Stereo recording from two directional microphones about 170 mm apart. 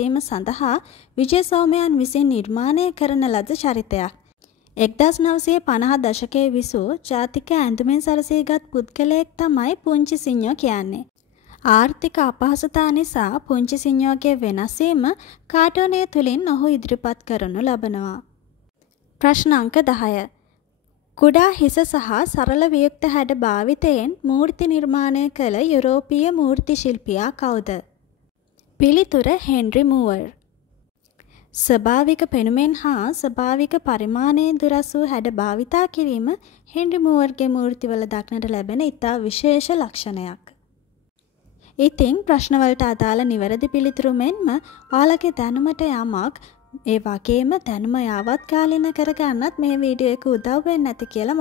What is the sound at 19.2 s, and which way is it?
A woman's voice, 50° left (ahead or behind).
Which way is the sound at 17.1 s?
40° left (ahead or behind).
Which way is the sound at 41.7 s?
45° left (ahead or behind).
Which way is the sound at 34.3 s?
40° left (ahead or behind).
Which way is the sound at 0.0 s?
40° left (ahead or behind).